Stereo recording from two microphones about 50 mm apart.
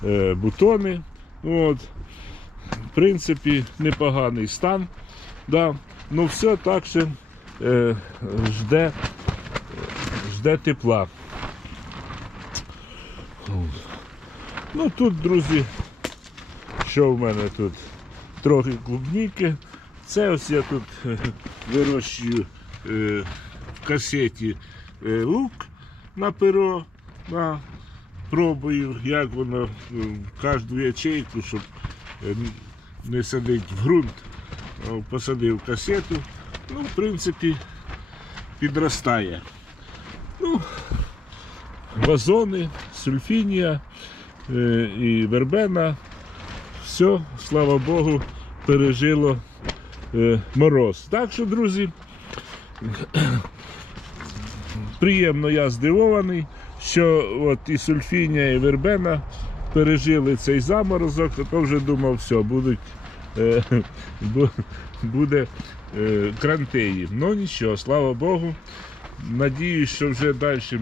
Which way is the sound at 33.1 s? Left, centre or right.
Right.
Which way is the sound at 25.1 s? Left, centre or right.
Right.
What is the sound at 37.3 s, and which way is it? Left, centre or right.
Speech, right.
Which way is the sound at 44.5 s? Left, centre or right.
Right.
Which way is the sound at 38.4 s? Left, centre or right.
Right.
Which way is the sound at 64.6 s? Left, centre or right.
Centre.